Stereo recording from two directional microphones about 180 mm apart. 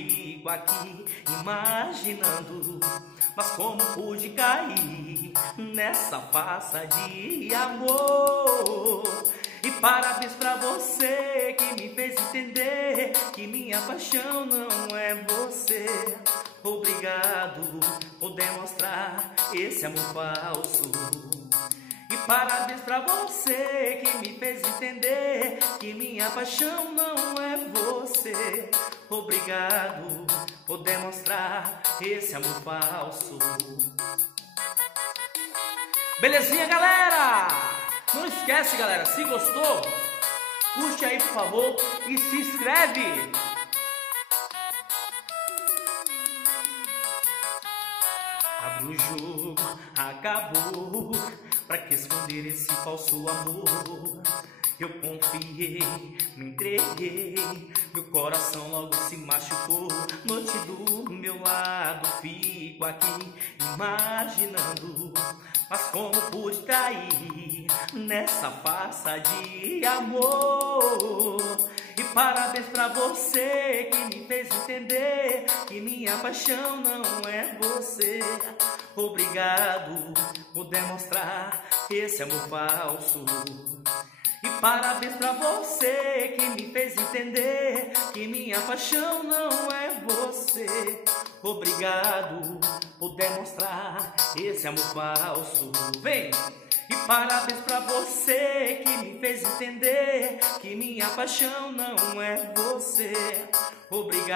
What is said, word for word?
comigo aqui, imaginando, mas como pude cair nessa farsa de amor? E parabéns pra você que me fez entender que minha paixão não é você. Obrigado por demonstrar esse amor falso. E parabéns pra você que me fez entender que minha paixão não é você. Obrigado por demonstrar esse amor falso. Belezinha, galera? Não esquece, galera, se gostou, curte aí, por favor, e se inscreve. Abre o jogo, acabou. Pra que esconder esse falso amor? Eu confiei, me entreguei, meu coração logo se machucou. Noite do meu lado, fico aqui imaginando, mas como pude cair nessa farsa de amor? E parabéns pra você que me fez entender que minha paixão não é você. Obrigado por demonstrar esse amor falso. E parabéns pra você que me fez entender que minha paixão não é você. Obrigado por demonstrar esse amor falso. Vem! E parabéns pra você que me fez entender que minha paixão não é você. Obrigado.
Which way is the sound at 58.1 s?
10° left (ahead or behind).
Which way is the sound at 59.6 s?
35° left (ahead or behind).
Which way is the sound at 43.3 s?
35° left (ahead or behind).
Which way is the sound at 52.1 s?
35° left (ahead or behind).